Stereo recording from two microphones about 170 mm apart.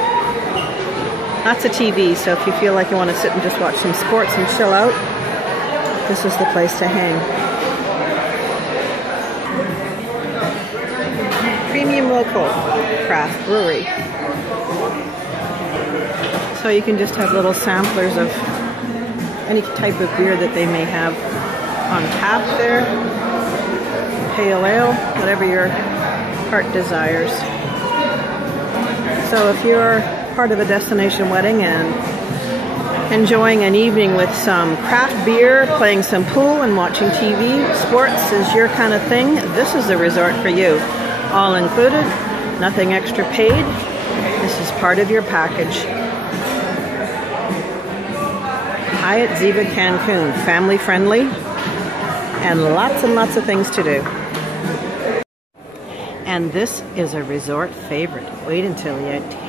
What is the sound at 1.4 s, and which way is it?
Speech, 5° right (ahead or behind).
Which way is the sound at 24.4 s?
10° right (ahead or behind).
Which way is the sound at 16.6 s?
5° right (ahead or behind).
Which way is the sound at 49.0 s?
10° right (ahead or behind).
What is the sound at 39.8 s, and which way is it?
Speech, centre (ahead or behind).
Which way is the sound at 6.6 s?
15° right (ahead or behind).